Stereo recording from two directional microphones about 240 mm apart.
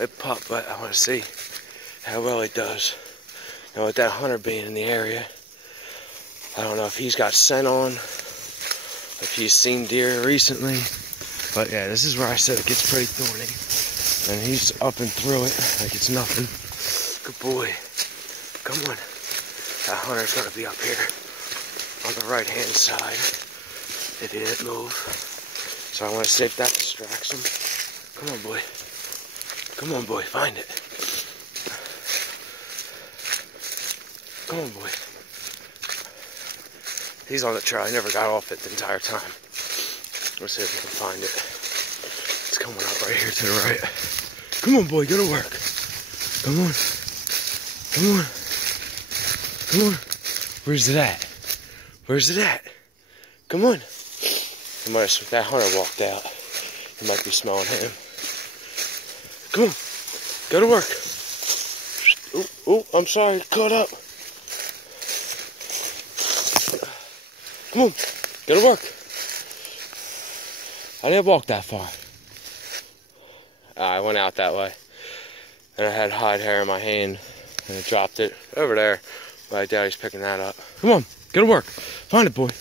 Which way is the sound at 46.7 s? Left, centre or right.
Right.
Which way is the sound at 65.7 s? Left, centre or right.
Right.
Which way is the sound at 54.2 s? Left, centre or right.
Left.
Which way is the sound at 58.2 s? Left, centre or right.
Right.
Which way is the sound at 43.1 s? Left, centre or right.
Centre.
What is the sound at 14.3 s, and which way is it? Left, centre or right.
Speech, centre.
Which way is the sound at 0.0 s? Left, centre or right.
Centre.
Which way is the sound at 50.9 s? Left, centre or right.
Left.